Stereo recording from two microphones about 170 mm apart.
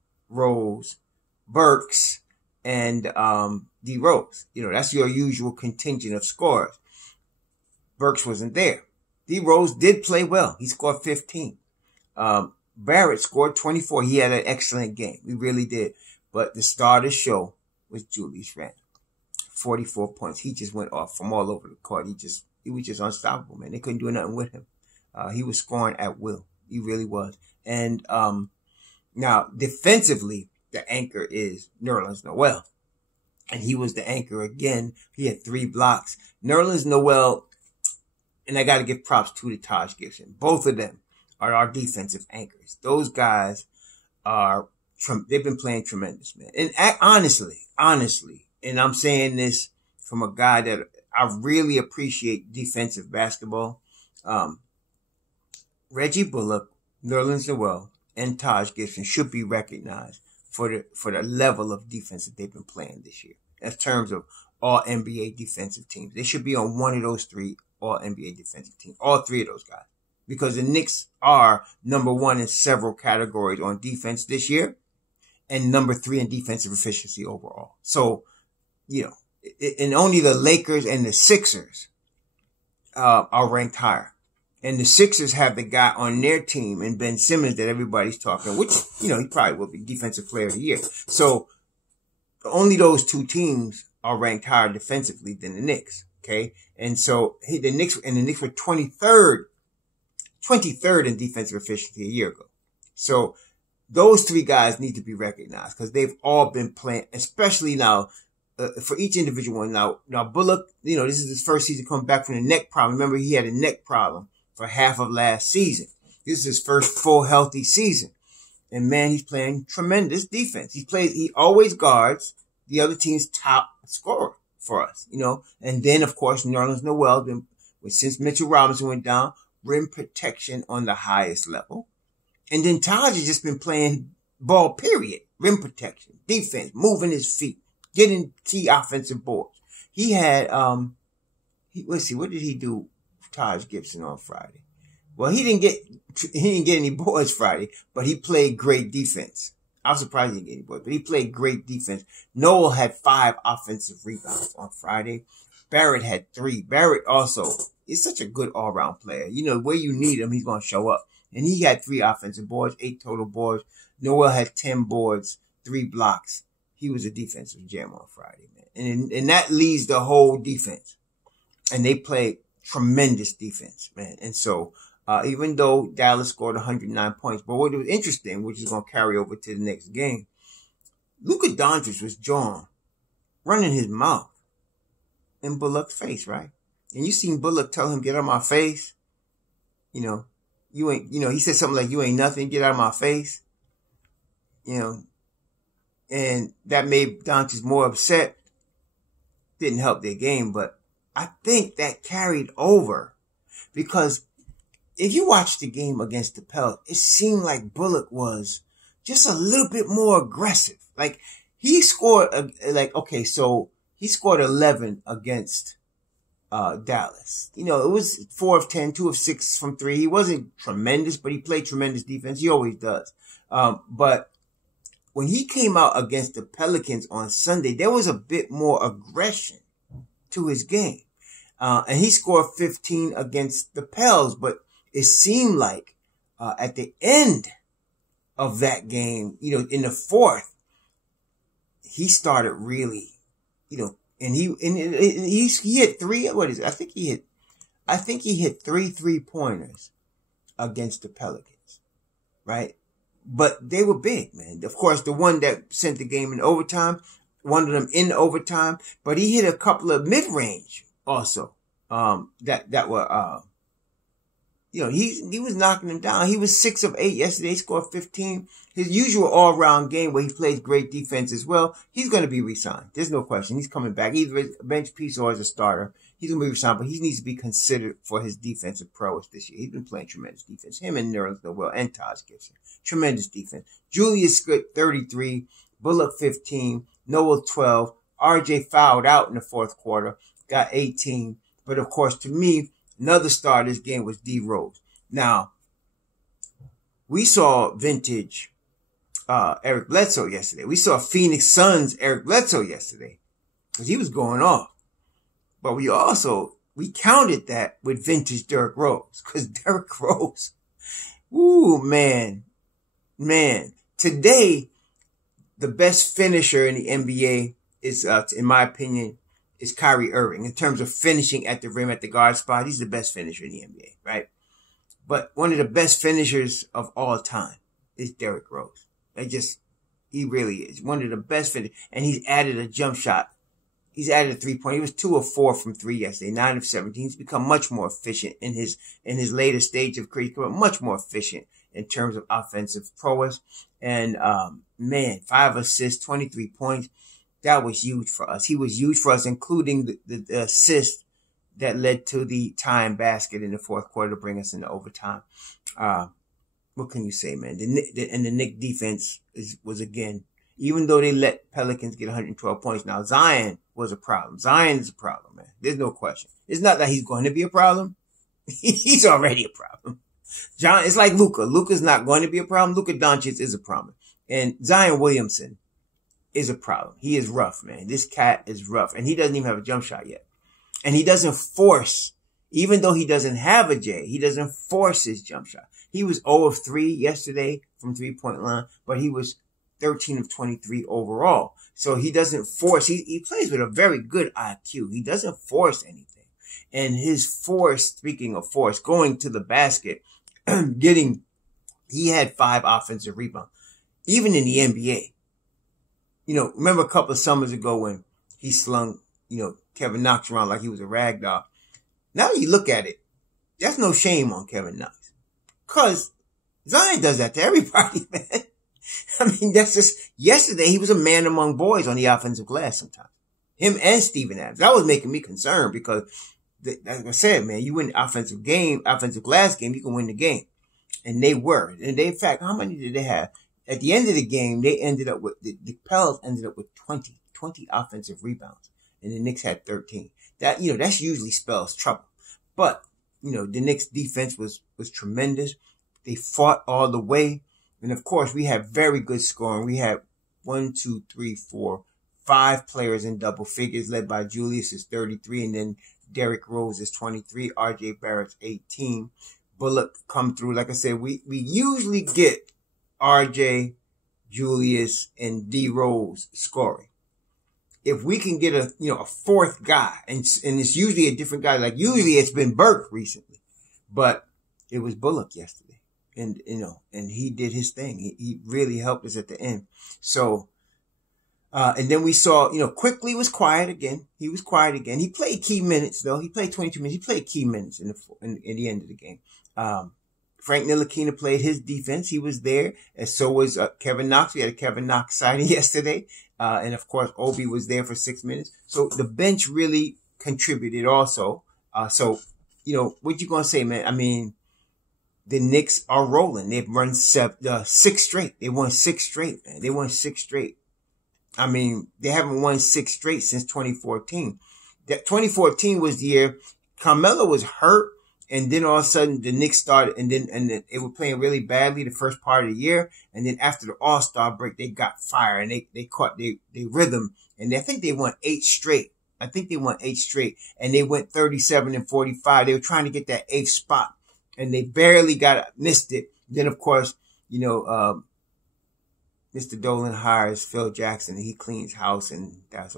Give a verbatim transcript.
Rose, Burks, and um, D. Rose. You know, that's your usual contingent of scorers. Burks wasn't there. D. Rose did play well. He scored fifteen. Um, Barrett scored twenty-four. He had an excellent game. He really did. But the star of the show was Julius Randle. forty-four points. He just went off from all over the court. He just, he was just unstoppable, man. They couldn't do nothing with him. Uh, he was scoring at will. He really was. And, um, now defensively, the anchor is Nerlens Noel. And he was the anchor again. He had three blocks. Nerlens Noel, and I got to give props to the Taj Gibson. Both of them are our defensive anchors. Those guys are, they've been playing tremendous, man. And honestly, honestly, and I'm saying this from a guy that I really appreciate defensive basketball. Um, Reggie Bullock, Nerlens Noel, and Taj Gibson should be recognized for the, for the level of defense that they've been playing this year. In terms of all N B A defensive teams. They should be on one of those three all N B A defensive teams. All three of those guys. Because the Knicks are number one in several categories on defense this year. And number three in defensive efficiency overall. So, you know, and only the Lakers and the Sixers uh, are ranked higher. And the Sixers have the guy on their team and Ben Simmons that everybody's talking, which, you know, he probably will be defensive player of the year. So only those two teams are ranked higher defensively than the Knicks. Okay. And so hey, the Knicks and the Knicks were twenty-third, twenty-third in defensive efficiency a year ago. So those three guys need to be recognized because they've all been playing, especially now. Uh, for each individual one. Now, now Bullock, you know, this is his first season coming back from the neck problem. Remember, he had a neck problem for half of last season. This is his first full healthy season. And man, he's playing tremendous defense. He plays, he always guards the other team's top scorer for us, you know. And then, of course, Nerlens Noel, been, since Mitchell Robinson went down, rim protection on the highest level. And then Taj has just been playing ball, period. Rim protection, defense, moving his feet. Getting key offensive boards. He had, um, he, let's see, what did he do, Taj Gibson, on Friday? Well, he didn't get, he didn't get any boards Friday, but he played great defense. I was surprised he didn't get any boards, but he played great defense. Noel had five offensive rebounds on Friday. Barrett had three. Barrett also is such a good all-around player. You know, where you need him, he's going to show up. And he had three offensive boards, eight total boards. Noel had ten boards, three blocks. He was a defensive gem on Friday, man. And, and that leads the whole defense. And they played tremendous defense, man. And so, uh, even though Dallas scored one hundred nine points, but what was interesting, which is going to carry over to the next game, Luka Doncic was John running his mouth in Bullock's face, right? And you seen Bullock tell him, get out of my face. You know, you ain't, you know, he said something like, you ain't nothing, get out of my face. You know, and that made Doncic more upset. Didn't help their game, but I think that carried over because if you watch the game against the Pelicans, it seemed like Bullock was just a little bit more aggressive. Like he scored, a, like, okay, so he scored eleven against uh Dallas. You know, it was four of ten, two of six from three. He wasn't tremendous, but he played tremendous defense. He always does. Um, but when he came out against the Pelicans on Sunday, there was a bit more aggression to his game. Uh, and he scored fifteen against the Pels, but it seemed like, uh, at the end of that game, you know, in the fourth, he started really, you know, and he, and he, he hit three, what is it? I think he hit, I think he hit three three pointers against the Pelicans, right? But they were big, man. Of course, the one that sent the game in overtime, one of them in overtime, but he hit a couple of mid-range also, um, that, that were, uh, you know, he, he was knocking them down. He was six of eight yesterday. He scored fifteen. His usual all-around game where he plays great defense as well. He's going to be re-signed. There's no question. He's coming back. Either as a bench piece or as a starter. He's going to be re-signed, but he needs to be considered for his defensive prowess this year. He's been playing tremendous defense. Him and Nerlens Noel and Taj Gibson. Tremendous defense. Julius slipped thirty-three, Bullock fifteen, Noah twelve. R J fouled out in the fourth quarter, got eighteen. But of course, to me, another star this game was D Rose. Now, we saw vintage uh Eric Bledsoe yesterday. We saw Phoenix Suns Eric Bledsoe yesterday, because he was going off. But we also, we counted that with vintage Derrick Rose, because Derrick Rose, ooh, man, man. Today, the best finisher in the N B A is, uh, in my opinion, is Kyrie Irving. In terms of finishing at the rim at the guard spot, he's the best finisher in the N B A, right? But one of the best finishers of all time is Derrick Rose. I just, he really is one of the best finishers. And he's added a jump shot. He's added a three point. He was two of four from three yesterday, nine of seventeen. He's become much more efficient in his, in his later stage of career. He's become much more efficient in terms of offensive prowess. And, um, man, five assists, twenty-three points. That was huge for us. He was huge for us, including the, the, the assist that led to the tying basket in the fourth quarter to bring us into overtime. Uh, what can you say, man? The, the, and the Knicks defense is, was, again, even though they let Pelicans get one hundred twelve points. Now, Zion was a problem. Zion is a problem, man. There's no question. It's not that he's going to be a problem. He's already a problem. John, it's like Luka. Luka's not going to be a problem. Luka Doncic is a problem. And Zion Williamson is a problem. He is rough, man. This cat is rough. And he doesn't even have a jump shot yet. And he doesn't force, even though he doesn't have a J, he doesn't force his jump shot. He was zero of three yesterday from three-point line, but he was thirteen of twenty-three overall. So he doesn't force. He, he plays with a very good I Q. He doesn't force anything. And his force, speaking of force, going to the basket, getting, he had five offensive rebounds. Even in the N B A. You know, remember a couple of summers ago when he slung, you know, Kevin Knox around like he was a rag doll. Now you look at it, that's no shame on Kevin Knox. Cause Zion does that to everybody, man. I mean, that's just, yesterday he was a man among boys on the offensive glass sometimes. Him and Steven Adams. That was making me concerned because, the, like I said, man, you win the offensive game, offensive glass game, you can win the game. And they were. And they, in fact, how many did they have? At the end of the game, they ended up with, the, the Pels ended up with twenty, twenty offensive rebounds. And the Knicks had thirteen. That, you know, that's usually spells trouble. But, you know, the Knicks defense was, was tremendous. They fought all the way. And of course, we had very good scoring. We had one, two, three, four, five players in double figures, led by Julius is thirty-three. And then Derrick Rose is twenty-three. R J Barrett's eighteen. Bullock come through. Like I said, we, we usually get R J, Julius, and D Rose scoring. If we can get a, you know, a fourth guy, and, and it's usually a different guy, like usually it's been Burke recently, but it was Bullock yesterday. And, you know, and he did his thing. He, he really helped us at the end. So, uh, and then we saw, you know, Quickly was quiet again. He was quiet again. He played key minutes though. He played twenty-two minutes. He played key minutes in the, in, in the end of the game. Um, Frank Ntilikina played his defense. He was there. And so was uh, Kevin Knox. We had a Kevin Knox signing yesterday. Uh, and of course, Obi was there for six minutes. So the bench really contributed also. Uh, so, you know, what you going to say, man? I mean, the Knicks are rolling. They've run seven, uh, six straight. They won six straight, man. They won six straight. I mean, they haven't won six straight since twenty fourteen. That twenty fourteen was the year Carmelo was hurt. And then all of a sudden the Knicks started, and then, and then they were playing really badly the first part of the year. And then after the All-Star break, they got fire and they, they caught their, their rhythm. And I think they won eight straight. I think they won eight straight and they went thirty-seven and forty-five. They were trying to get that eighth spot and they barely got, missed it. Then of course, you know, um, Mister Dolan hires Phil Jackson and he cleans house and that's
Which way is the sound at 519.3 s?
15° left (ahead or behind).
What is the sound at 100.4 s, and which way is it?
Speech, 15° left (ahead or behind).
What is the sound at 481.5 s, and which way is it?
Speech, 15° left (ahead or behind).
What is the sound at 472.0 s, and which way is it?
Speech, 15° left (ahead or behind).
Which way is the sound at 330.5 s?
10° left (ahead or behind).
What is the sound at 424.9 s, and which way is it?
Speech, 15° left (ahead or behind).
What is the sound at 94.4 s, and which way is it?
Speech, 15° left (ahead or behind).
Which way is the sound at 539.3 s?
15° left (ahead or behind).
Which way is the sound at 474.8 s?
15° left (ahead or behind).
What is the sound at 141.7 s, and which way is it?
Speech, 15° left (ahead or behind).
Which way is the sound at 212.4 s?
15° left (ahead or behind).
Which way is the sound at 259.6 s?
15° left (ahead or behind).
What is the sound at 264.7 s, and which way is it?
A man's voice, 15° left (ahead or behind).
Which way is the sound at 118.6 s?
10° left (ahead or behind).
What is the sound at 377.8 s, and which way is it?
Speech, 15° left (ahead or behind).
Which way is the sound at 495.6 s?
15° left (ahead or behind).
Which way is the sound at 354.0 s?
15° left (ahead or behind).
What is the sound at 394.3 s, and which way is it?
Speech, 10° left (ahead or behind).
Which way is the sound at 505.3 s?
10° left (ahead or behind).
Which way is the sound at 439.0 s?
15° left (ahead or behind).